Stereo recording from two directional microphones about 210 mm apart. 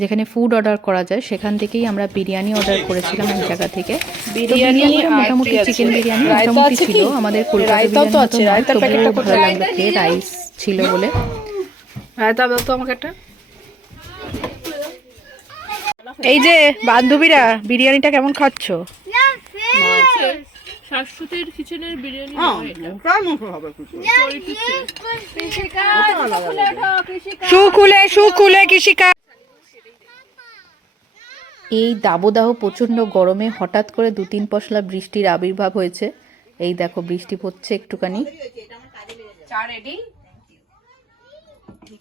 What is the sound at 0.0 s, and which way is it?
Speech, 5° right (ahead or behind).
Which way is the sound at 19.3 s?
55° left (ahead or behind).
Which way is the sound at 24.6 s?
55° left (ahead or behind).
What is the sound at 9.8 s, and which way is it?
Speech, 10° right (ahead or behind).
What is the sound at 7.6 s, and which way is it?
Speech, 15° left (ahead or behind).